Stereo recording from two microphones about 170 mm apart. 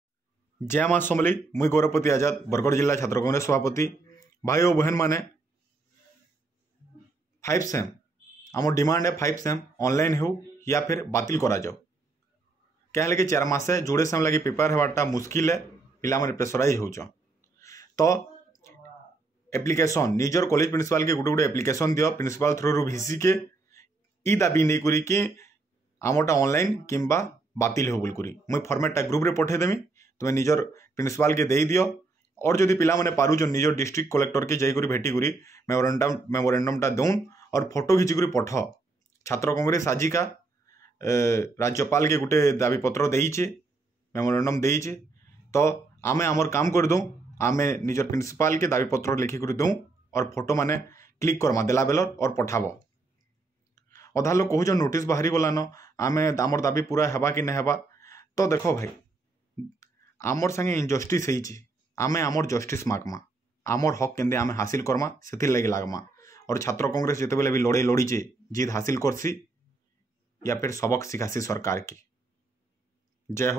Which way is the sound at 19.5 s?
15° left (ahead or behind).